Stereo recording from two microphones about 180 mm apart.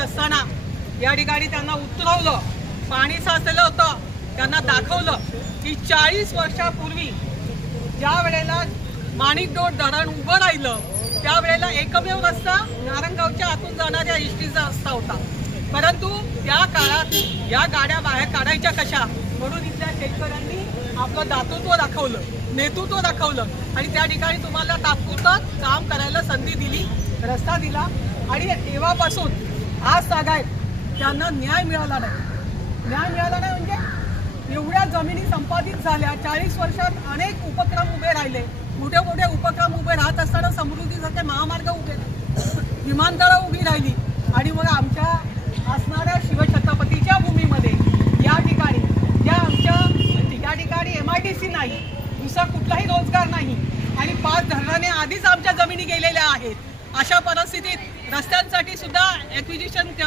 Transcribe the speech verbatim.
असताना या ठिकाणी त्यांना उतरवलं, पाणी साचलेलं होतं, त्यांना दाखवलं की चाळीस वर्षापूर्वी ज्या वेळेला माणिकडोह धरण उभं राहिलं त्यावेळेला एकमेव रस्ता नारायणगावच्या आतून जाणाऱ्या इष्टीचा रस्ता होता, परंतु त्या काळात या गाड्या बाहेर काढायच्या कशा म्हणून इथल्या शेतकऱ्यांनी आपलं दातृत्व दाखवलं, नेतृत्व दाखवलं आणि त्या ठिकाणी तुम्हाला तात्पुरतं काम करायला संधी दिली, रस्ता दिला आणि तेव्हापासून आज सांगाय त्यांना न्याय मिळाला नाही। न्याय मिळाला नाही म्हणजे एवढ्या जमिनी संपादित झाल्या, चाळीस वर्षात अनेक उपक्रम उभे राहिले, मोठे मोठे उपक्रम उभे राहत असताना समृद्धीसारखे महामार्ग उभे राहिले, विमानतळं उभी राहिली आणि मग आमच्या असणाऱ्या शिवछत्रपतीच्या भूमीमध्ये या ठिकाणी ज्या आमच्या त्या ठिकाणी एम आय डी सी नाही, दुसरा कुठलाही रोजगार नाही आणि पाच धरणाने आधीच आमच्या जमिनी गेलेल्या आहेत, अशा परिस्थितीत रस्त्यांसाठी सुद्धा ॲक्विजिशन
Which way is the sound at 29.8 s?
10° left (ahead or behind).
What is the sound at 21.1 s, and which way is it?
Speech, 20° left (ahead or behind).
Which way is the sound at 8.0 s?
5° left (ahead or behind).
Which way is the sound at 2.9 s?
5° left (ahead or behind).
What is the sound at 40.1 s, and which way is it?
Speech, 15° left (ahead or behind).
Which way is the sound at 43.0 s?
15° left (ahead or behind).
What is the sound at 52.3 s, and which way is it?
A man's voice, 5° left (ahead or behind).